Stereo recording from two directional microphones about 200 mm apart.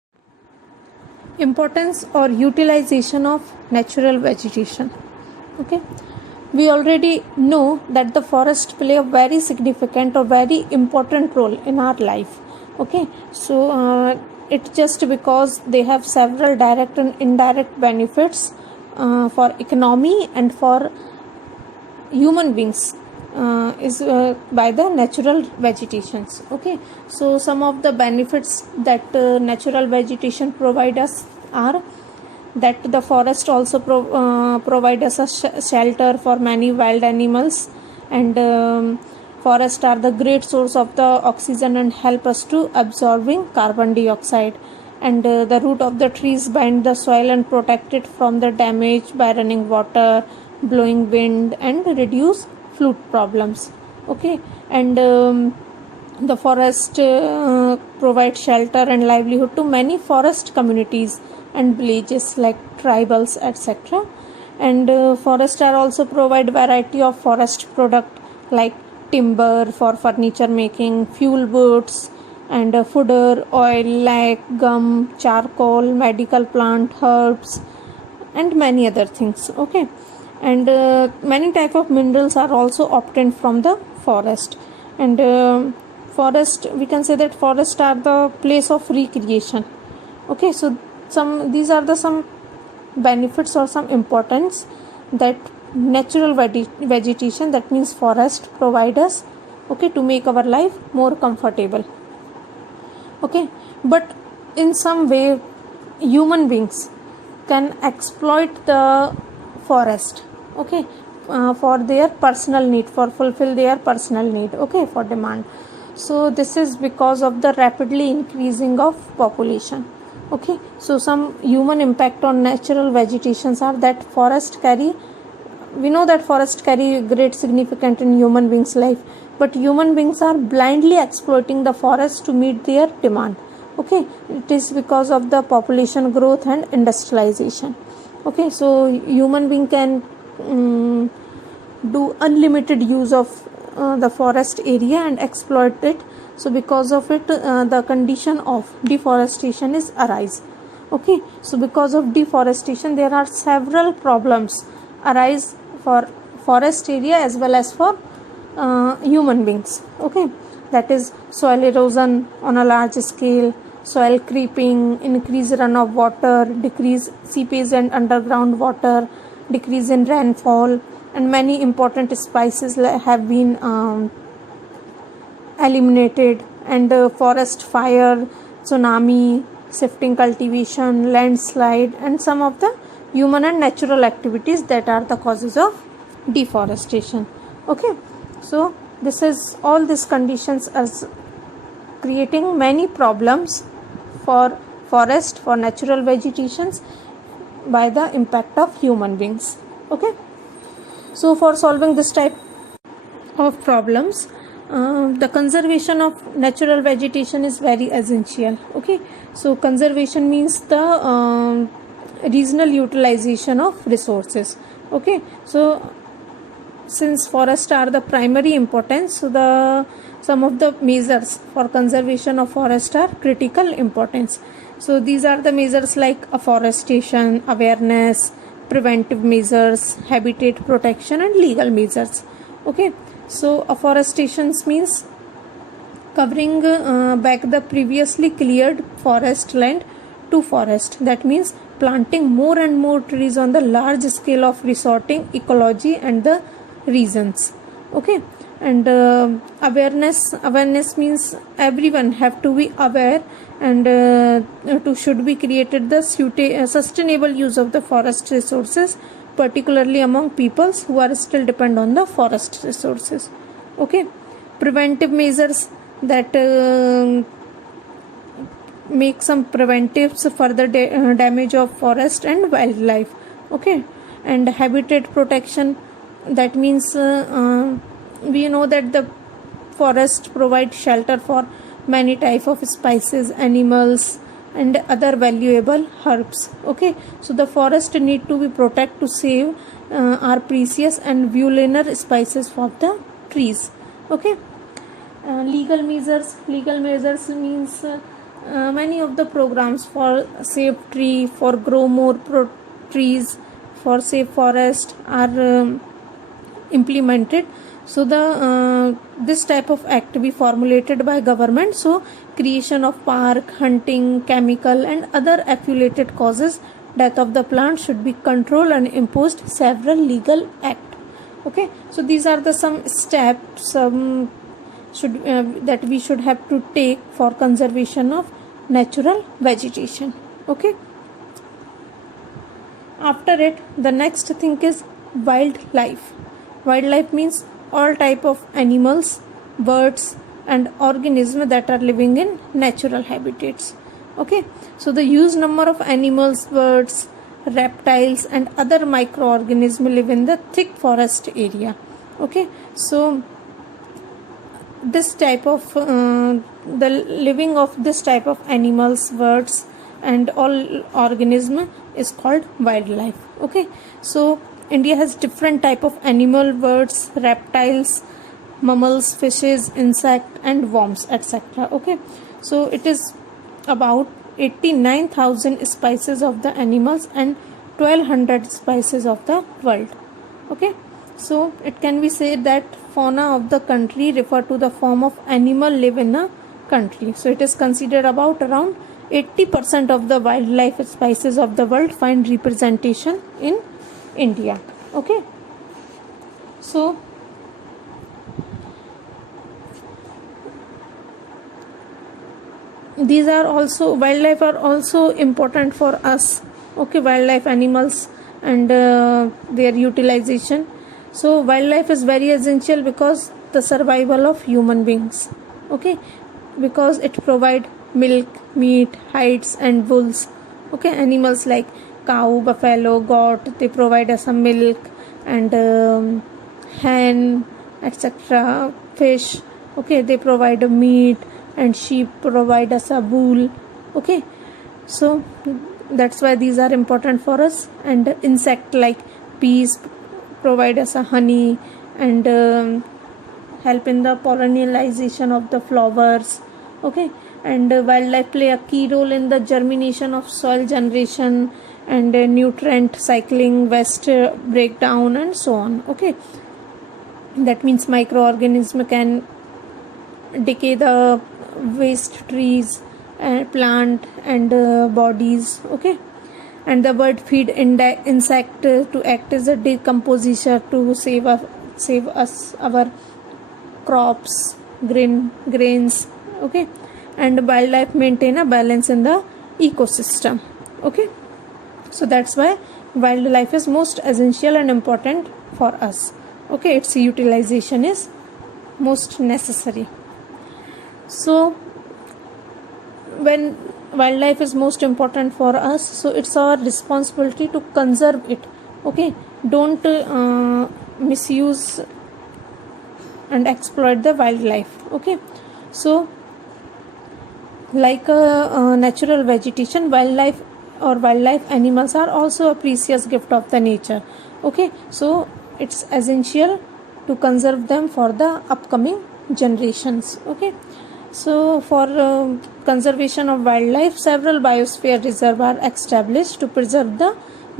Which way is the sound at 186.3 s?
25° right (ahead or behind).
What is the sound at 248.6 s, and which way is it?
A woman's voice, 40° right (ahead or behind).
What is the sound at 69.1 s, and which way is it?
A woman's voice, 30° right (ahead or behind).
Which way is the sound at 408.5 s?
35° right (ahead or behind).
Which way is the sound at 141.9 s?
15° right (ahead or behind).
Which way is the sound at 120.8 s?
20° right (ahead or behind).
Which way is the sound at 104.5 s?
15° right (ahead or behind).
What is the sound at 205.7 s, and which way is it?
A woman's voice, 30° right (ahead or behind).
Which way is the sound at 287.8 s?
35° right (ahead or behind).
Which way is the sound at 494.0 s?
30° right (ahead or behind).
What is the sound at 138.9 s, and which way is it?
A woman's voice, 15° right (ahead or behind).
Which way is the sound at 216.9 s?
35° right (ahead or behind).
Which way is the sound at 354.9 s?
40° right (ahead or behind).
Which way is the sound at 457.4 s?
35° right (ahead or behind).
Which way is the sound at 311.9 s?
35° right (ahead or behind).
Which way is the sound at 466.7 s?
45° right (ahead or behind).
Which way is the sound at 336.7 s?
40° right (ahead or behind).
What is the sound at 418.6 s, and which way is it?
A woman's voice, 40° right (ahead or behind).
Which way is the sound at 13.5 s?
25° right (ahead or behind).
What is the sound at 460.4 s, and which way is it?
A woman's voice, 35° right (ahead or behind).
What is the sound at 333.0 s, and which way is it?
Speech, 40° right (ahead or behind).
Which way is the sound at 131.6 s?
5° right (ahead or behind).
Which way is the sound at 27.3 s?
35° right (ahead or behind).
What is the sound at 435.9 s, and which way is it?
Speech, 45° right (ahead or behind).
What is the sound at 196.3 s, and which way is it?
A woman's voice, 25° right (ahead or behind).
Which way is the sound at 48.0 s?
30° right (ahead or behind).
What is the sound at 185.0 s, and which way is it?
A woman's voice, 10° left (ahead or behind).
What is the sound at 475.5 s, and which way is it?
A woman's voice, 45° right (ahead or behind).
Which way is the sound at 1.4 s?
45° right (ahead or behind).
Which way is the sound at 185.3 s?
5° right (ahead or behind).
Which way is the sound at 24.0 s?
30° right (ahead or behind).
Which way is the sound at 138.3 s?
5° right (ahead or behind).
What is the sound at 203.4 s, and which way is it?
A woman's voice, 35° right (ahead or behind).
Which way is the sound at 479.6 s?
40° right (ahead or behind).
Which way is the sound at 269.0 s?
45° right (ahead or behind).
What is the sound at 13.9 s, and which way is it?
A woman's voice, 35° right (ahead or behind).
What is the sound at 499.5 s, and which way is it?
A woman's voice, 30° right (ahead or behind).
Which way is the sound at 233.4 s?
35° right (ahead or behind).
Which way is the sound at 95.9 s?
25° right (ahead or behind).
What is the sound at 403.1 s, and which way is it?
A woman's voice, 40° right (ahead or behind).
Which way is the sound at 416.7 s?
40° right (ahead or behind).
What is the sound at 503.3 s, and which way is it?
A woman's voice, 30° right (ahead or behind).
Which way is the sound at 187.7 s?
10° right (ahead or behind).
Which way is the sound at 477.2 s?
45° right (ahead or behind).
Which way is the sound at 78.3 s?
35° right (ahead or behind).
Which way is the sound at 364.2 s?
45° right (ahead or behind).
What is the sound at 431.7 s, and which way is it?
Speech, 35° right (ahead or behind).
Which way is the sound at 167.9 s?
5° right (ahead or behind).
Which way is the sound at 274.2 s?
35° right (ahead or behind).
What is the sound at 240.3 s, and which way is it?
A woman's voice, 40° right (ahead or behind).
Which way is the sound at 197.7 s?
20° right (ahead or behind).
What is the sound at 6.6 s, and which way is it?
A woman's voice, 25° right (ahead or behind).